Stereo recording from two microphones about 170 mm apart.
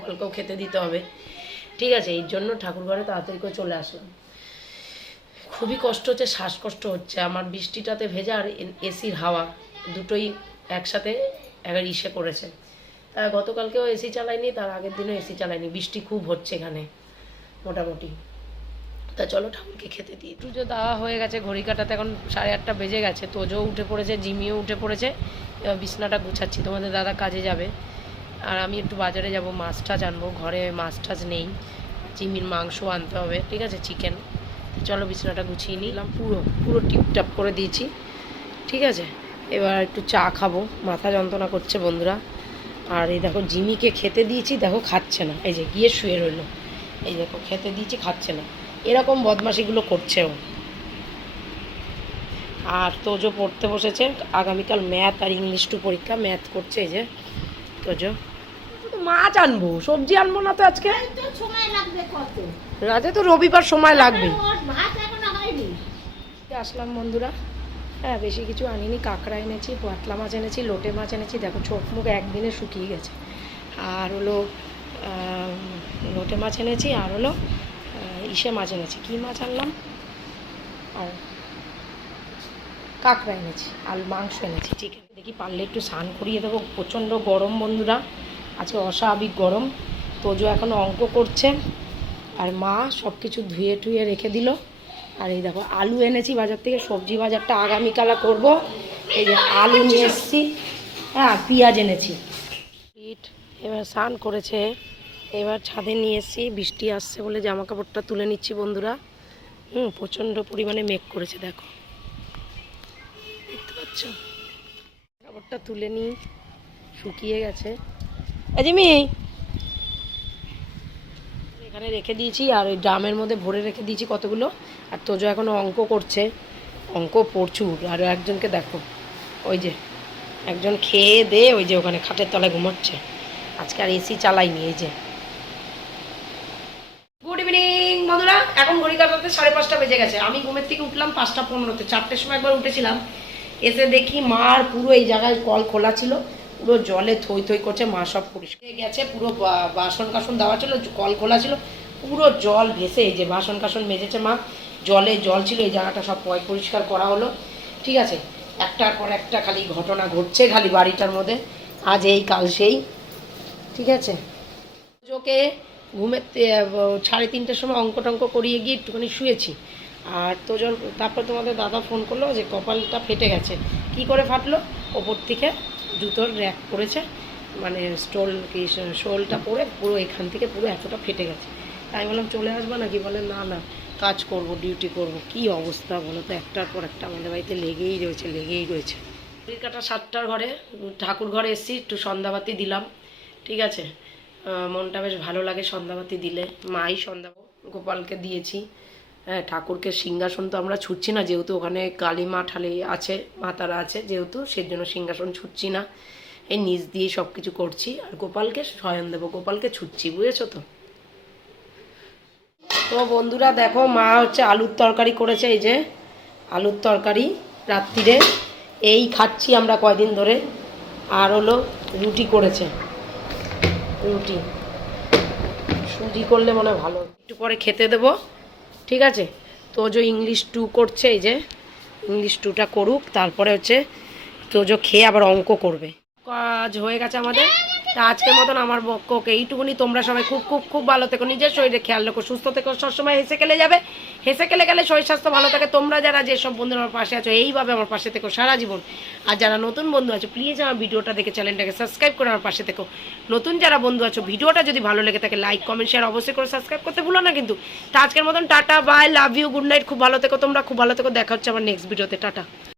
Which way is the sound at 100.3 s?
15° right (ahead or behind).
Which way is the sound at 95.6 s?
35° right (ahead or behind).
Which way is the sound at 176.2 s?
10° right (ahead or behind).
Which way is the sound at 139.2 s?
5° right (ahead or behind).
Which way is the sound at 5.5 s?
Centre (ahead or behind).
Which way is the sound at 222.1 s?
45° right (ahead or behind).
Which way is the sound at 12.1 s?
15° left (ahead or behind).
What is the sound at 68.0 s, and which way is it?
A woman's voice, 5° left (ahead or behind).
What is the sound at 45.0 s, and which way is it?
A woman's voice, 10° right (ahead or behind).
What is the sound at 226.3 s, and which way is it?
Speech, 30° right (ahead or behind).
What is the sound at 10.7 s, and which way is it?
Speech, 5° left (ahead or behind).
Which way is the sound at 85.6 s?
Centre (ahead or behind).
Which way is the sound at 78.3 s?
5° left (ahead or behind).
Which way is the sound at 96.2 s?
10° right (ahead or behind).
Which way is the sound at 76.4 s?
5° right (ahead or behind).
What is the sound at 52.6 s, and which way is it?
Speech, centre (ahead or behind).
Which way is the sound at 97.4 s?
25° right (ahead or behind).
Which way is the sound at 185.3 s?
15° right (ahead or behind).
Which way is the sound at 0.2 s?
Centre (ahead or behind).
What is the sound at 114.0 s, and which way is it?
Speech, centre (ahead or behind).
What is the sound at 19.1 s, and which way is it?
Speech, 5° left (ahead or behind).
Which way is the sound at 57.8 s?
5° right (ahead or behind).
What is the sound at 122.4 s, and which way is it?
A woman's voice, 10° right (ahead or behind).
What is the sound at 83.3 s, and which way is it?
Speech, 20° right (ahead or behind).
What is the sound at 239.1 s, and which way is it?
Speech, 5° right (ahead or behind).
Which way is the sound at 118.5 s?
5° right (ahead or behind).